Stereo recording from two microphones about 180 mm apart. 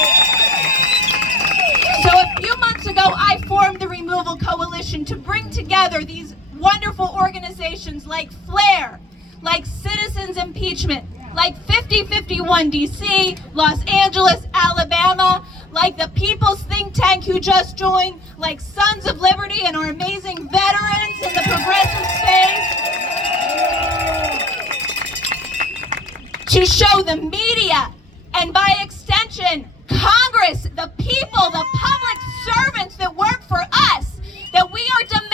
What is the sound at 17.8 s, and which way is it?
A child's voice, 5° left (ahead or behind).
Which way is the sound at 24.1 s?
35° right (ahead or behind).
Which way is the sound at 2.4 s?
5° left (ahead or behind).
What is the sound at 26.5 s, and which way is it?
A child's voice, centre (ahead or behind).